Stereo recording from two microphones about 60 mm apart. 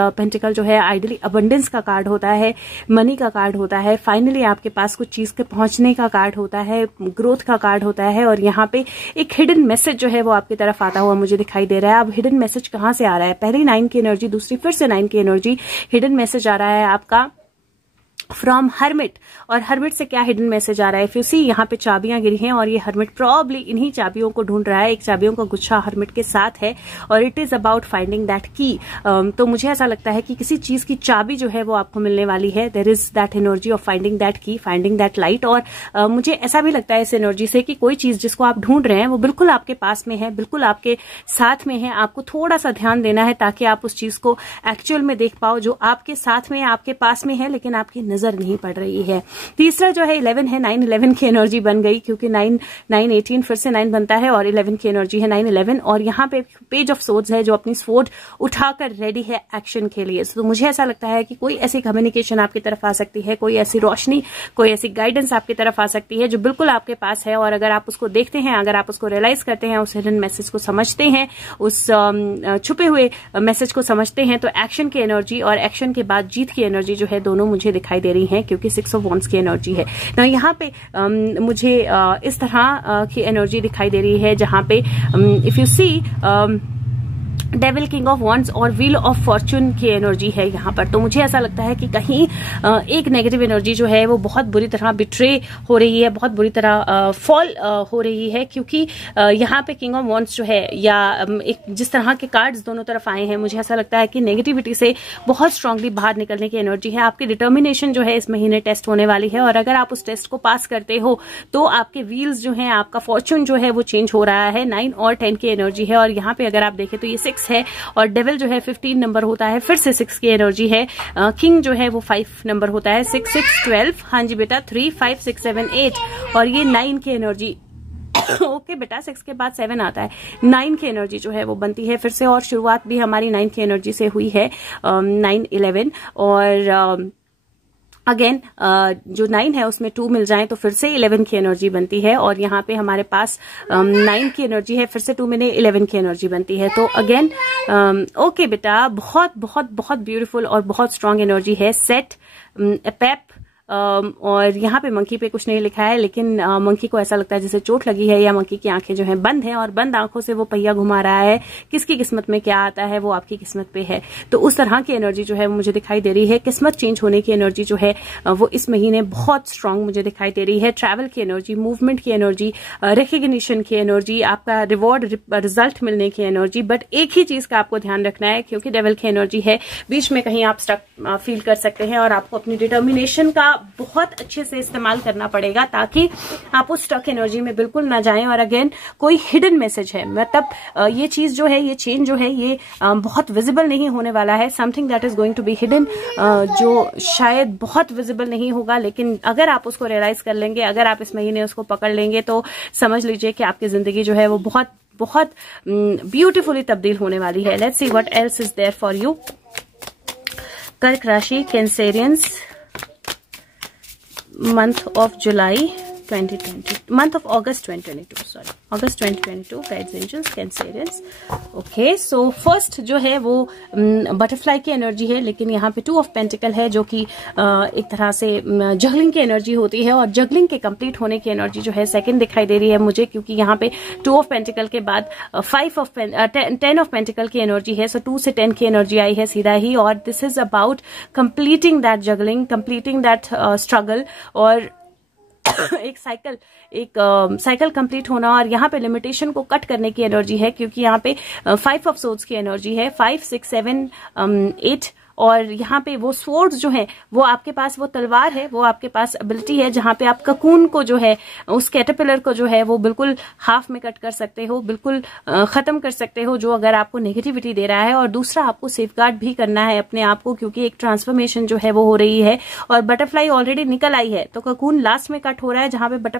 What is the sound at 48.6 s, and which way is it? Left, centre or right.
Speech, right.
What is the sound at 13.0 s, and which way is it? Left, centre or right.
A woman's voice, right.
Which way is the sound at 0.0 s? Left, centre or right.
Right.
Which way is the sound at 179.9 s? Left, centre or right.
Centre.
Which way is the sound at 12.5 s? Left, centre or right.
Right.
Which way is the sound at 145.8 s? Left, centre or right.
Right.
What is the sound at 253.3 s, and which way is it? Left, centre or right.
A woman's voice, right.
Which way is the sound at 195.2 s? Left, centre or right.
Right.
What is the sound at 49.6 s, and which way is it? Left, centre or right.
Speech, right.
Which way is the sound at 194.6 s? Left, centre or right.
Centre.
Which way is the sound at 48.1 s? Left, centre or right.
Right.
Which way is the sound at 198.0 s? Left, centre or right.
Centre.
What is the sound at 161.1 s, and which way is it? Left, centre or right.
Speech, right.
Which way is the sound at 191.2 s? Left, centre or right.
Right.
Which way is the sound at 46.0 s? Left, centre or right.
Right.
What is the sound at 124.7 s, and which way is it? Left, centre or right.
A woman's voice, right.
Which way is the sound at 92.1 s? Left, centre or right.
Right.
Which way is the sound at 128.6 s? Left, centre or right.
Right.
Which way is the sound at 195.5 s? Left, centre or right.
Right.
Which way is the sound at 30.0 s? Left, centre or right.
Right.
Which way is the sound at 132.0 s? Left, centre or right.
Right.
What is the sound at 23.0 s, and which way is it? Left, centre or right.
A woman's voice, right.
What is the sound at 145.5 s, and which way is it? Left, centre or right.
A child's voice, right.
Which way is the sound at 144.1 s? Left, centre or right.
Right.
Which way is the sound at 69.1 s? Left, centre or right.
Right.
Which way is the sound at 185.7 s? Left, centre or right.
Right.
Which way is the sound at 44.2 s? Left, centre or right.
Right.